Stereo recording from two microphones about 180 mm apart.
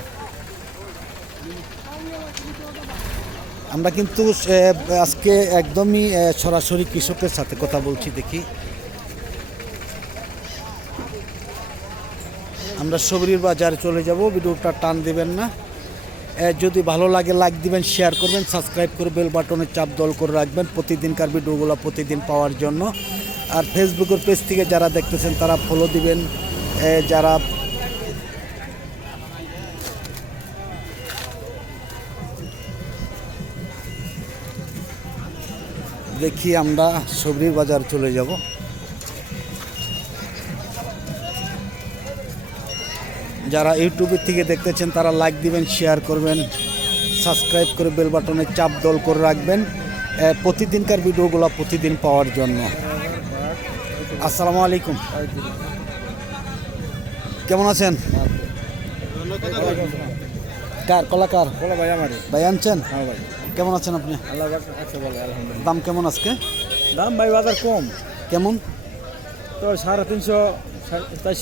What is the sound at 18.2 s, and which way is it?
Speech, 5° left (ahead or behind).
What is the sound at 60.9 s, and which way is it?
Speech, 35° right (ahead or behind).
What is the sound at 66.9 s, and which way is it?
Speech, 55° right (ahead or behind).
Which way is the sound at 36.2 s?
20° right (ahead or behind).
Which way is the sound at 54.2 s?
15° right (ahead or behind).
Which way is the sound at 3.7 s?
20° right (ahead or behind).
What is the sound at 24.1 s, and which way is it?
Speech, 10° right (ahead or behind).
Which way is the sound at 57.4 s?
20° right (ahead or behind).